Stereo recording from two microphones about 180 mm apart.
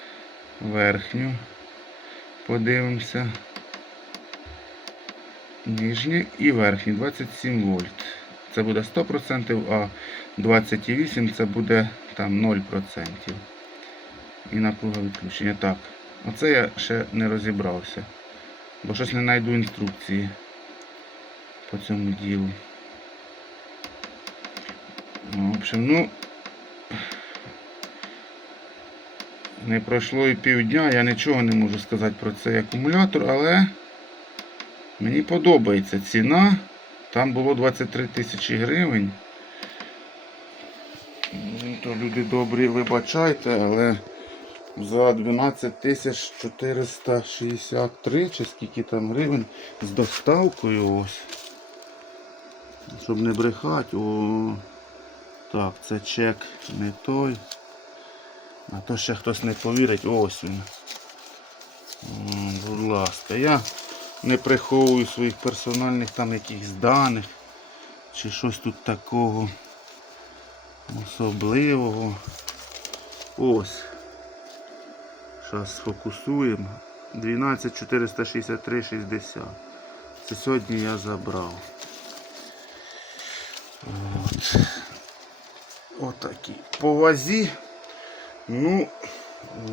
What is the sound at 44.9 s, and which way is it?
Speech, 30° left (ahead or behind).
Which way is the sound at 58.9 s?
25° left (ahead or behind).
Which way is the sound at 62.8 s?
40° left (ahead or behind).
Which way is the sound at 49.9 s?
60° left (ahead or behind).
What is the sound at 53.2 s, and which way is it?
Speech, 35° left (ahead or behind).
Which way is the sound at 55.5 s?
30° left (ahead or behind).